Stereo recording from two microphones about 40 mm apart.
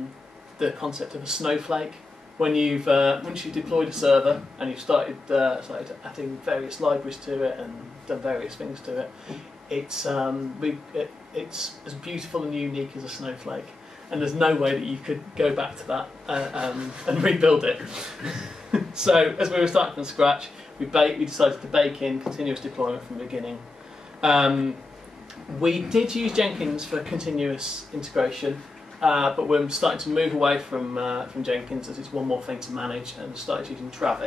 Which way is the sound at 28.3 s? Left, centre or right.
Centre.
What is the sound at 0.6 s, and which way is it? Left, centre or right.
Speech, centre.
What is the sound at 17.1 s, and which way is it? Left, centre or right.
Speech, centre.